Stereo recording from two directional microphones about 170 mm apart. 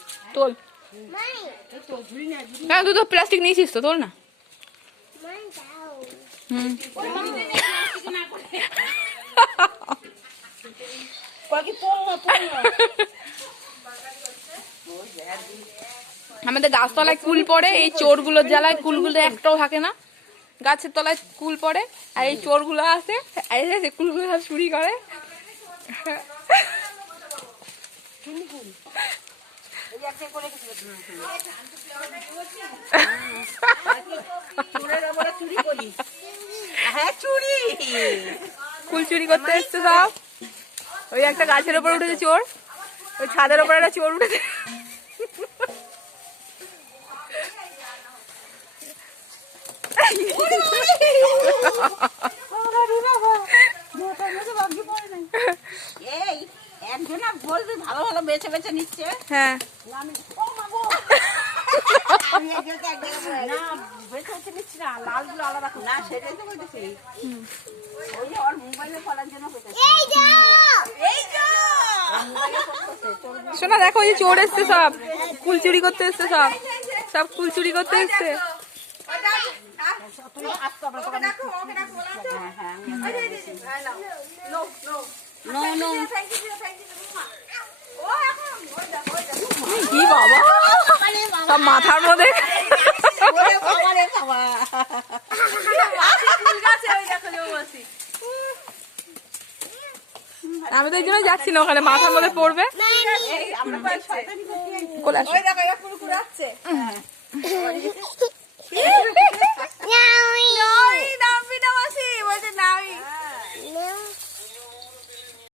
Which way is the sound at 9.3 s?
10° left (ahead or behind).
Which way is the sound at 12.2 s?
10° left (ahead or behind).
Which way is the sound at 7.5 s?
Centre (ahead or behind).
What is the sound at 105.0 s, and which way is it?
Speech, 20° right (ahead or behind).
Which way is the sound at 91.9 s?
10° left (ahead or behind).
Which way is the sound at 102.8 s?
30° left (ahead or behind).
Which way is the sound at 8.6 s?
10° left (ahead or behind).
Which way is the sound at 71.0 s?
55° right (ahead or behind).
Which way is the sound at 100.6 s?
30° left (ahead or behind).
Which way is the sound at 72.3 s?
35° right (ahead or behind).